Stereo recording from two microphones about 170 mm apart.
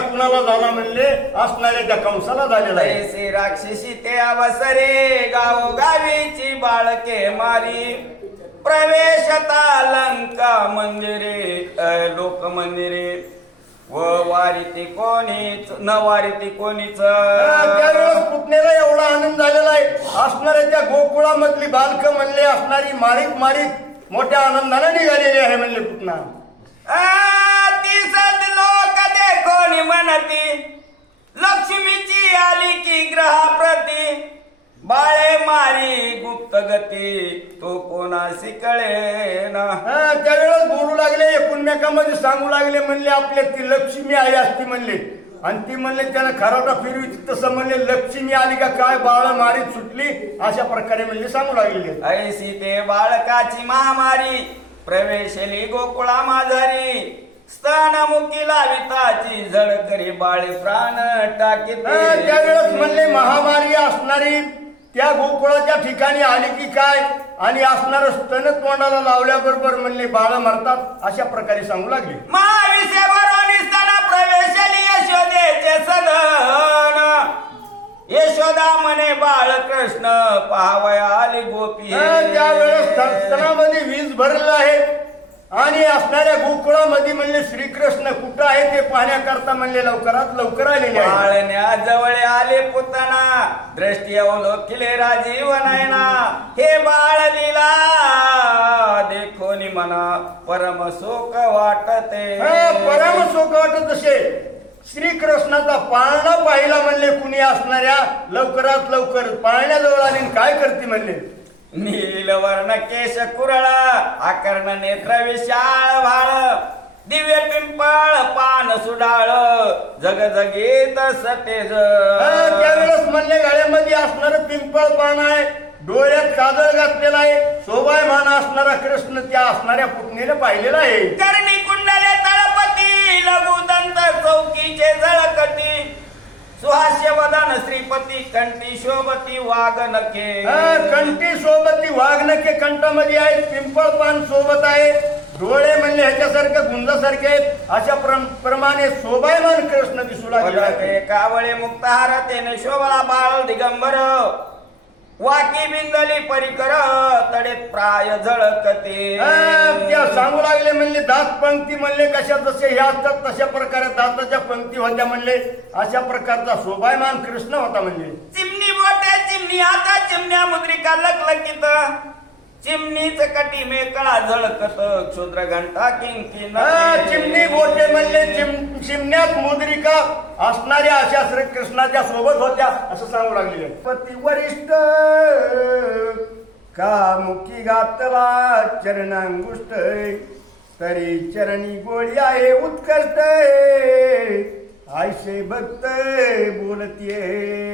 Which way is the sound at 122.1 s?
10° left (ahead or behind).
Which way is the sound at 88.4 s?
10° left (ahead or behind).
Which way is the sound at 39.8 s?
10° left (ahead or behind).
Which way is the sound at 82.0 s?
10° left (ahead or behind).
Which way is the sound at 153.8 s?
15° right (ahead or behind).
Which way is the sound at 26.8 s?
15° right (ahead or behind).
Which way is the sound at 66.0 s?
10° left (ahead or behind).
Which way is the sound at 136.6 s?
15° right (ahead or behind).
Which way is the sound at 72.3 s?
15° right (ahead or behind).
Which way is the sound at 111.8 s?
15° right (ahead or behind).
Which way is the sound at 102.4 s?
10° left (ahead or behind).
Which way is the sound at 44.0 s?
10° left (ahead or behind).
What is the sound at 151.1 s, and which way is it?
Speech, 15° right (ahead or behind).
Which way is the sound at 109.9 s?
10° left (ahead or behind).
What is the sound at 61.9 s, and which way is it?
A man's voice, 10° left (ahead or behind).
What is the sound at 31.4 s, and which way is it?
A man's voice, 15° right (ahead or behind).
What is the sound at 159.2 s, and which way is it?
A man's voice, 10° left (ahead or behind).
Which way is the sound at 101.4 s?
15° right (ahead or behind).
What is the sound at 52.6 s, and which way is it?
A man's voice, 15° right (ahead or behind).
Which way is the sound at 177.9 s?
10° left (ahead or behind).